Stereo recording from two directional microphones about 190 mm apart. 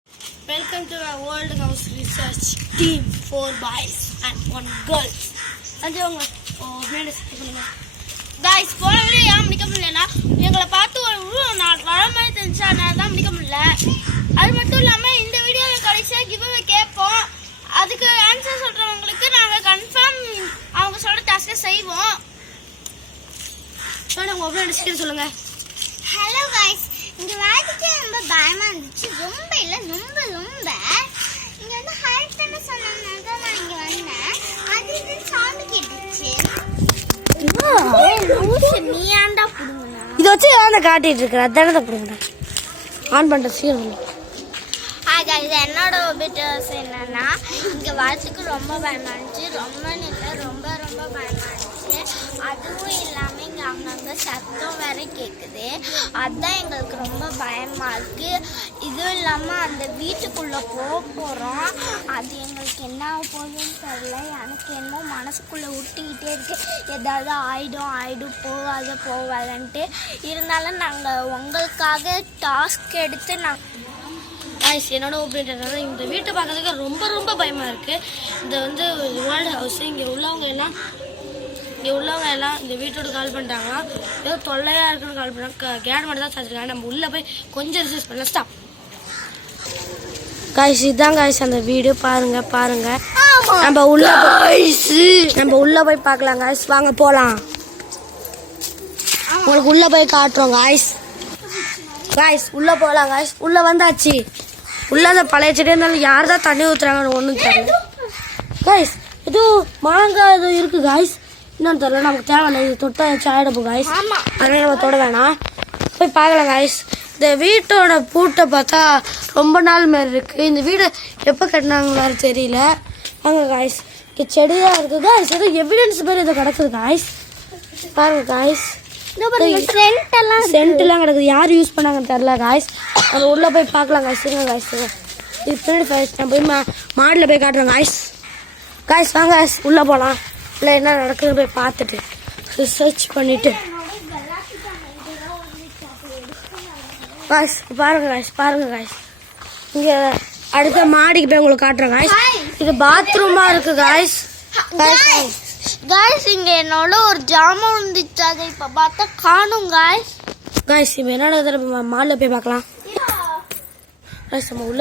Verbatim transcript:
Welcome to my World House Research team. Four boys and one girl. அஞ்சவங்க ஓ மேலே சொல்லுங்க guys போனவே ஏன் முடிக்க முடியலனா எங்களை பார்த்து ஒரு நாள் வரமே தெரிஞ்சா நான் தான் முடிக்க முடியல. அது மட்டும் இல்லாம இந்த வீடியோல கடைசியா கிவ் அவே கேட்போம். அதுக்கு ஆன்சர் சொல்றவங்களுக்கு நாங்க கன்ஃபார்ம் அவங்க சொல்ற டாஸ்கை செய்வோம். சோ நம்ம ஒவ்வொரு டிஸ்கஸ் சொல்லுங்க. ஹலோ गाइस, இங்க வாதிக்கு ரொம்ப பயமா இருந்துச்சு. ரொம்ப இல்ல ரொம்ப ரொம்ப இங்க வந்து ஹைட் பண்ண சொன்னாங்க. நான் இங்க வந்தேன். அது இது சவுண்ட் கேட்டுச்சு. நீ ஆண்டா புடுங்கனா இத வச்சு நான் காட்டிட்டு இருக்கேன். அதானே புடுங்கடா ஆன் பண்ண சீக்கிரம். ஹாய் गाइस, என்னோட ஒபிட்டஸ் என்னன்னா இங்க வாதிக்கு ரொம்ப பயமா இருந்துச்சு. ரொம்ப இல்ல ரொம்ப ரொம்ப பயமா இருந்துச்சு. அதுவும் இல்லாம இங்க அங்கங்க சத்தம் வேற கேக்குது. அதான் எங்களுக்கு ரொம்ப பயமா இருக்கு. இதுவும் இல்லாம அந்த வீட்டுக்குள்ள போக போறோம். அது எங்களுக்கு என்ன போகுதுன்னு தெரியல. எனக்கு என்ன மனசுக்குள்ள விட்டுக்கிட்டே இருக்கு, ஏதாவது ஆயிடும் ஆயிடும் போகாத போகாதன்ட்டு. இருந்தாலும் நாங்கள் உங்களுக்காக டாஸ்க் எடுத்து நான் என்னோட ஒப்பீனியன் இந்த வீட்டை பார்க்கறதுக்கு ரொம்ப ரொம்ப பயமா இருக்கு. இந்த வந்து வேர்ல்டு ஹவுஸ் இங்கே உள்ளவங்க எல்லாம் இங்கே உள்ளவங்க எல்லாம் இந்த வீட்டோட கால் பண்ணிட்டாங்க. ஏதோ தொல்லையா இருக்குன்னு கால் பண்ணாங்க. கேட் மட்டும் தான் சாச்சிருக்காங்க. நம்ம உள்ள போய் கொஞ்சம் ரிசர்ச் பண்ணலாம். ஸ்டாப் காய்ஸ், இதுதான் காய்ஸ் அந்த வீடு. பாருங்க பாருங்க நம்ம உள்ள நம்ம உள்ள போய் பார்க்கலாம் காய்ஸ். வாங்க போலாம். உங்களுக்கு உள்ள போய் காட்டுறோம் காய்ஸ். காய்ஸ் உள்ள போகலாம் காய்ஸ். உள்ள வந்தாச்சு. உள்ள அந்த பழைய செடி இருந்தாலும் யார் தான் தண்ணி ஊத்துறாங்கன்னு ஒன்றும் தெரியல காய்ஸ். ஏதோ மாங்காய் ஏதோ இருக்கு காய்ஸ். இன்னொன்று தெரியல, நமக்கு தேவையில்லை. இது தொட்டா சாயிடப்போ காய்ஸ். அதனால நம்ம தொட வேணாம். போய் பார்க்கலாம் காய்ஸ். இந்த வீட்டோட பூட்டை பார்த்தா ரொம்ப நாள் மாரி இருக்கு. இந்த வீடு எப்போ கட்டினாங்களாரு தெரியல. வாங்க காய்ஸ், இங்கே செடியாக இருக்குது காய்ஸ். ஏதோ எவிடன்ஸ் மாதிரி ஏதோ கிடக்குது காய்ஸ். பாருங்க காய்ஸ், சென்ட் எல்லாம் கிடக்குது. யார் யூஸ் பண்ணாங்கன்னு தெரியல காய்ஸ். நம்ம உள்ள போய் பார்க்கலாம் காய்ஸ். இருங்க காய்ஸ், இது பின்னாடி நான் போய் மா மாடியில் போய் காட்டுறேன் காய்ஸ். காய்ஸ் வாங்க காய்ஸ் உள்ள போகலாம். இல்லை என்ன நடக்குதுன்னு போய் பார்த்துட்டு ரிசர்ச் பண்ணிட்டு காய்ஸ் பாருங்க காய்ஸ். பாருங்க காய்ஸ், இங்கே அடுத்த மாடிக்கு போய் உங்களுக்கு காட்டுறேன் காய்ஸ். இது பாத்ரூமா இருக்கு காய்ஸ். காய்ஸ் காய்ஸ் இங்க என்னோட ஒரு ஜாமான் இருந்துச்சு. அதை இப்ப பார்த்தா காணும் காய்ஸ். காய்ஸ் இப்ப என்ன மாடில் போய் பார்க்கலாம் காய்ஸ். நம்ம உள்ள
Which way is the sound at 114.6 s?
25° right (ahead or behind).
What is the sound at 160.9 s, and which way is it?
A woman's voice, 30° right (ahead or behind).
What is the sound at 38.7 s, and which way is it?
A child's voice, 70° left (ahead or behind).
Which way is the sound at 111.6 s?
5° right (ahead or behind).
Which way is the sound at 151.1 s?
50° right (ahead or behind).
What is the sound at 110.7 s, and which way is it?
A woman's voice, 20° right (ahead or behind).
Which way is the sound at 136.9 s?
65° right (ahead or behind).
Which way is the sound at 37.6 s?
25° right (ahead or behind).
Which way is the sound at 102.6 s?
Centre (ahead or behind).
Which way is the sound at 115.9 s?
5° right (ahead or behind).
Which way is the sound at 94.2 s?
5° right (ahead or behind).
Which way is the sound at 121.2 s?
10° left (ahead or behind).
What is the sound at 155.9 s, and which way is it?
A child's voice, 20° right (ahead or behind).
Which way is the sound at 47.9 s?
Centre (ahead or behind).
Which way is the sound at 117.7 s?
Centre (ahead or behind).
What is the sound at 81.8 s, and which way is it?
A child's voice, 5° right (ahead or behind).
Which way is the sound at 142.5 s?
30° right (ahead or behind).